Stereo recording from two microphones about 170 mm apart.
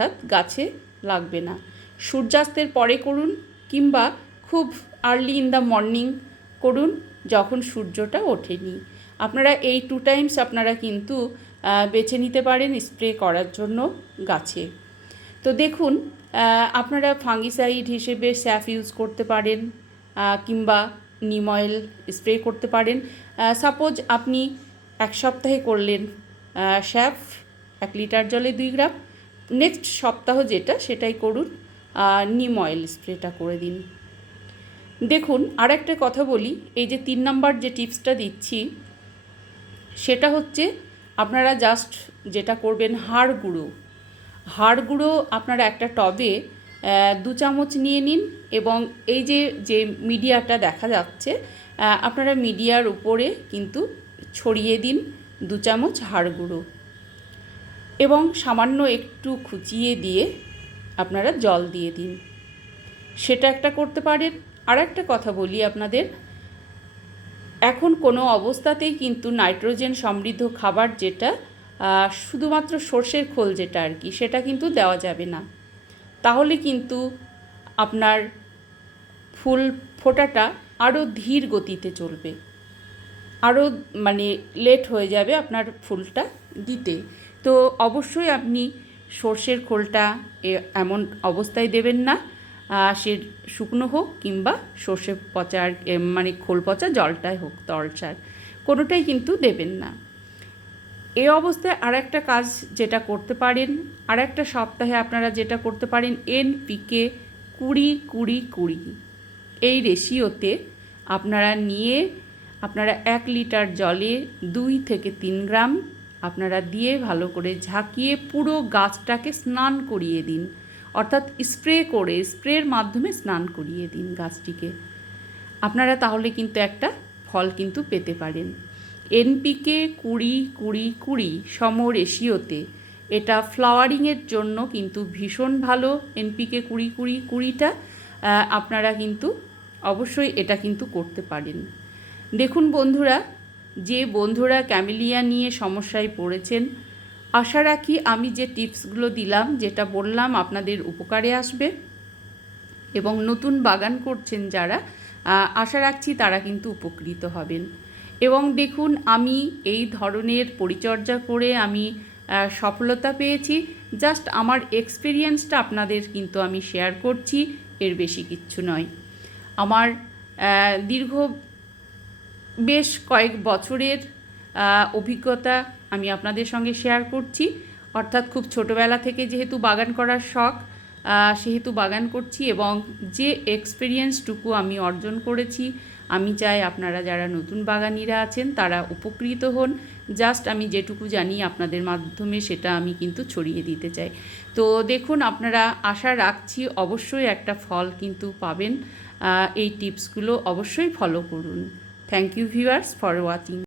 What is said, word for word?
গাছে লাগবে না। সূর্যাস্তের পরে করুন কিংবা খুব আর্লি ইন দ্য মর্নিং করুন, যখন সূর্যটা ওঠেনি। আপনারা এই টু টাইমস আপনারা কিন্তু বেছে নিতে পারেন স্প্রে করার জন্য গাছে। তো দেখুন, আপনারা ফাঙ্গিসাইড হিসেবে স্যাফ ইউজ করতে পারেন কিংবা নিম অয়েল স্প্রে করতে পারেন। সাপোজ আপনি এক সপ্তাহে করলেন স্যাফ এক লিটার জলে দুই গ্রাম, নেক্সট সপ্তাহ যেটা সেটাই করুন, নিম অয়েল স্প্রেটা করে দিন। দেখুন, আর একটা কথা বলি, এই যে তিন নাম্বার যে টিপসটা দিচ্ছি সেটা হচ্ছে আপনারা জাস্ট যেটা করবেন, হাড় গুঁড়ো হাড় গুঁড়ো আপনারা একটা টবে দু চামচ নিয়ে নিন এবং এই যে যে মিডিয়াটা দেখা যাচ্ছে আপনারা মিডিয়ার উপরে কিন্তু ছড়িয়ে দিন দু চামচ হাড় গুঁড়ো এবং সামান্য একটু খুঁচিয়ে দিয়ে আপনারা জল দিয়ে দিন। সেটা একটা করতে পারেন। আর একটা কথা বলি আপনাদের, এখন কোনো অবস্থাতেই কিন্তু নাইট্রোজেন সমৃদ্ধ খাবার যেটা শুধুমাত্র সর্ষের খোল যেটা আর কি, সেটা কিন্তু দেওয়া যাবে না। তাহলে কিন্তু আপনার ফুল ফোটাটা আরও ধীর গতিতে চলবে, আরও মানে লেট হয়ে যাবে আপনার ফুলটা দিতে। তো অবশ্যই আপনি সর্ষের খোলটা এমন অবস্থায় দেবেন না, সে শুকনো হোক কিংবা সর্ষে পচা মানে খোল পচা জলটাই হোক, তরল কোনোটাই কিন্তু দেবেন না। এই অবস্থায় আর একটা কাজ যেটা করতে পারেন, আর একটা সপ্তাহে আপনারা যেটা করতে পারেন, এন পিকে কুড়ি কুড়ি কুড়ি এই রেশিওতে আপনারা নিয়ে আপনারা এক লিটার জলে দুই থেকে তিন গ্রাম আপনারা দিয়ে ভালো করে ঝাঁকিয়ে পুরো গাছটাকে স্নান করিয়ে দিন, অর্থাৎ স্প্রে করে স্প্রের মাধ্যমে স্নান করিয়ে দিন গাছটিকে। আপনারা তাহলে কিন্তু একটা ফল কিন্তু পেতে পারেন। এনপিকে কুড়ি কুড়ি কুড়ি সম রেশিওতে এটা ফ্লাওয়ারিংয়ের জন্য কিন্তু ভীষণ ভালো। এনপিকে কুড়ি কুড়ি কুড়িটা আপনারা কিন্তু অবশ্যই এটা কিন্তু করতে পারেন। দেখুন বন্ধুরা, যে বন্ধুরা ক্যামেলিয়া নিয়ে সমস্যায় পড়েছেন, আশা রাখি আমি যে টিপসগুলো দিলাম, যেটা বললাম, আপনাদের উপকারে আসবে এবং নতুন বাগান করছেন যারা, আশা রাখছি তারা কিন্তু উপকৃত হবেন। এবং দেখুন, আমি এই ধরনের পরিচর্যা করে আমি সফলতা পেয়েছি। জাস্ট আমার এক্সপিরিয়েন্সটা আপনাদের কিন্তু আমি শেয়ার করছি, এর বেশি কিচ্ছু নয়। আমার দীর্ঘ বেশ কয়েক বছরের অভিজ্ঞতা আমি আপনাদের সঙ্গে শেয়ার করছি। অর্থাৎ খুব ছোটোবেলা থেকে যেহেতু বাগান করার শখ, সেহেতু বাগান করছি এবং যে এক্সপিরিয়েন্সটুকু আমি অর্জন করেছি, আমি চাই আপনারা যারা নতুন বাগানিরা আছেন তারা উপকৃত হন। জাস্ট আমি যেটুকু জানি আপনাদের মাধ্যমে সেটা আমি কিন্তু ছড়িয়ে দিতে চাই। তো দেখুন, আপনারা আশা রাখছি অবশ্যই একটা ফল কিন্তু পাবেন। এই টিপসগুলো অবশ্যই ফলো করুন। Thank you viewers for watching.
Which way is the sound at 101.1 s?
10° right (ahead or behind).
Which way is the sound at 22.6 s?
10° right (ahead or behind).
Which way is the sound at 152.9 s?
10° right (ahead or behind).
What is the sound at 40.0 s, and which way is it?
A woman's voice, 10° right (ahead or behind).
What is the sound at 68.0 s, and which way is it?
Speech, 10° right (ahead or behind).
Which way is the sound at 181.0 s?
10° right (ahead or behind).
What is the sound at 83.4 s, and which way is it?
Speech, 10° right (ahead or behind).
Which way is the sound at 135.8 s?
10° right (ahead or behind).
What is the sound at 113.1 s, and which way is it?
A woman's voice, 10° right (ahead or behind).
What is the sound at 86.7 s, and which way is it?
Speech, 20° right (ahead or behind).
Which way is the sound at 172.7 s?
10° right (ahead or behind).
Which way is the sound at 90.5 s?
15° right (ahead or behind).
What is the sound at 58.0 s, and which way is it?
A woman's voice, 10° right (ahead or behind).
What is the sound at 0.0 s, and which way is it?
A woman's voice, 10° right (ahead or behind).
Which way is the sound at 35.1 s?
10° right (ahead or behind).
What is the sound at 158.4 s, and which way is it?
A woman's voice, 10° right (ahead or behind).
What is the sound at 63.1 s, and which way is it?
A woman's voice, 10° right (ahead or behind).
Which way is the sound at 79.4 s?
10° right (ahead or behind).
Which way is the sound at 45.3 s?
10° right (ahead or behind).